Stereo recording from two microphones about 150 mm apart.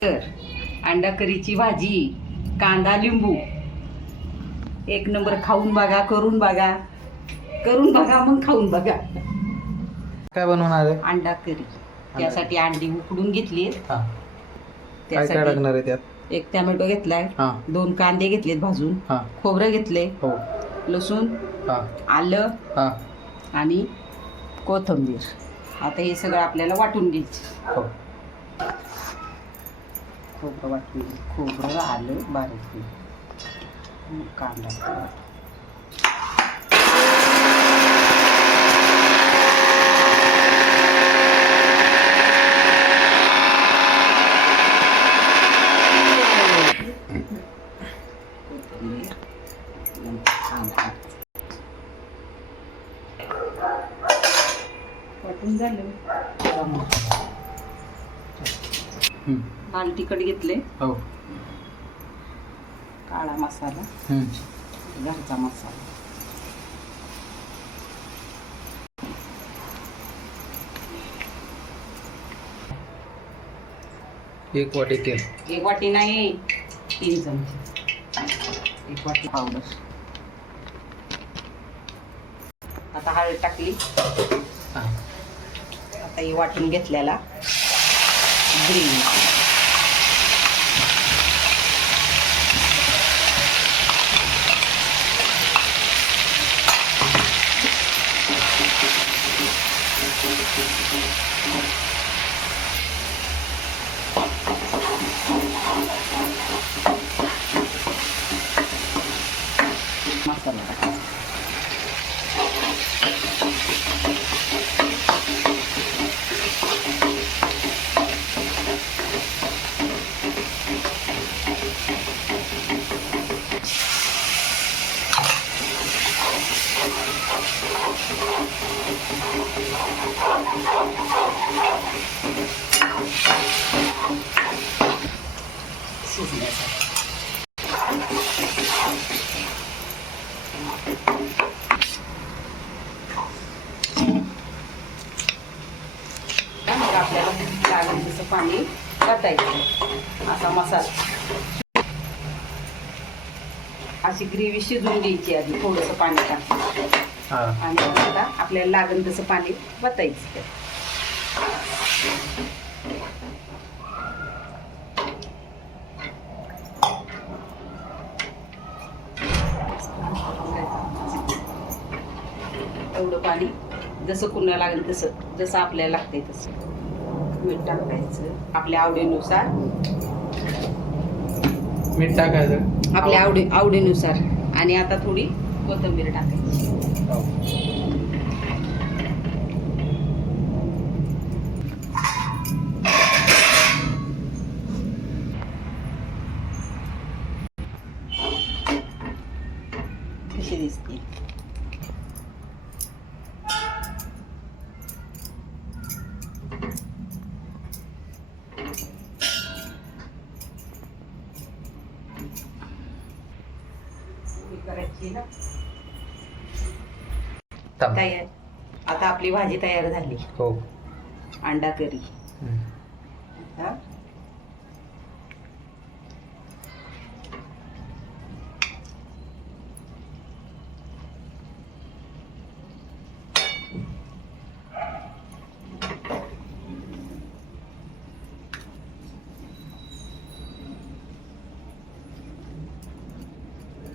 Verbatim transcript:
अंडा करीची भाजी, कांदा लिंबू, एक नंबर. खाऊन बघा, करून बघा, करून बघा मग खाऊन बघा. काय बनवणार आहे? अंडा करी. त्यासाठी अंडी उकडून घेतली. काय काय लागणार आहे त्यात? एक टोमॅटो घेतलाय, दोन कांदे घेतलेत भाजून, खोबरं घेतले, लसूण, आलं आणि कोथिंबीर. आता हे सगळं आपल्याला वाटून घ्यायचं. खोबरं वाटून खोबरं आलं बारीक, कांदा. वाटून झालं. लाल तिखट घेतले, हो. काळा मसाला, घरचा मसाला, एक वाटी तेल. एक वाटी नाही, तीन चमचे. एक वाटी पावडर. आता हळद टाकली. आता ही वाटून घेतलेला ग्रीन. मसाला टाकायचा. मग आपल्याला लागेल तसं पाणी टाकायचं. असा मसाला, अशी ग्रेव्ही शिजवून घ्यायची आधी. थोडंसं पाणी टाकायचं आणि आता आपल्याला लागेल तसं पाणी वतायचं. एवढं पाणी जसं कुणाला लागेल तसं, जसं आपल्याला लागतंय तसं. मीठ टाकायचं आपल्या आवडीनुसार. मीठ टाकायचं आपल्या आवडी आवडीनुसार आणि आता थोडी कोथिंबीर टाकायची. कशी दिसते? करायची ना. तयार. आता आपली भाजी तयार झाली. हो. अंडा करी. आता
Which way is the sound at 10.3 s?
Centre (ahead or behind).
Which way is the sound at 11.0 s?
65° left (ahead or behind).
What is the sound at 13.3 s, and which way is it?
A man's voice, 45° left (ahead or behind).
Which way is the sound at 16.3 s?
50° left (ahead or behind).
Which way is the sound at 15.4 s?
5° right (ahead or behind).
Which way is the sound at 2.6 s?
70° left (ahead or behind).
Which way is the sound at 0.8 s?
85° left.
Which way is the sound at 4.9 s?
50° left (ahead or behind).